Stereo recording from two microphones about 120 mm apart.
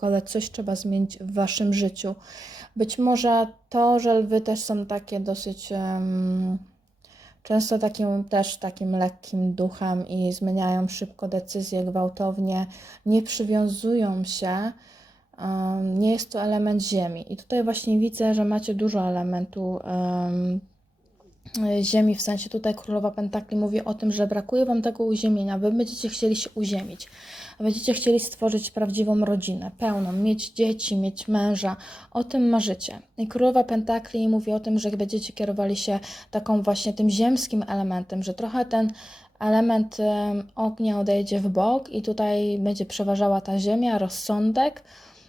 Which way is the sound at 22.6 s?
10° left (ahead or behind).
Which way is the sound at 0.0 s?
40° right (ahead or behind).